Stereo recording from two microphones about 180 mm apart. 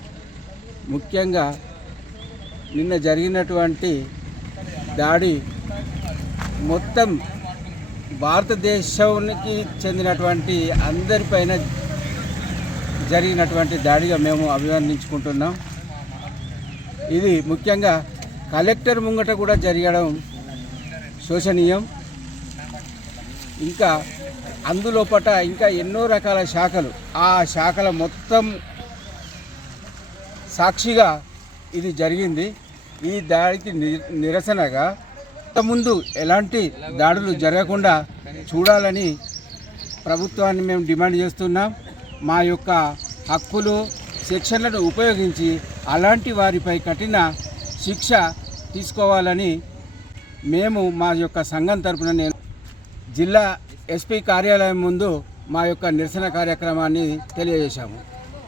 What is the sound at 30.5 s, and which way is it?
Speech, 30° left (ahead or behind).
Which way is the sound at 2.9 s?
25° left (ahead or behind).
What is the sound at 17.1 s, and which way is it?
Speech, 30° left (ahead or behind).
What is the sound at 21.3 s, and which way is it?
Speech, 25° left (ahead or behind).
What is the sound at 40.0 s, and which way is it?
Speech, 25° left (ahead or behind).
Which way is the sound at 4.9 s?
25° left (ahead or behind).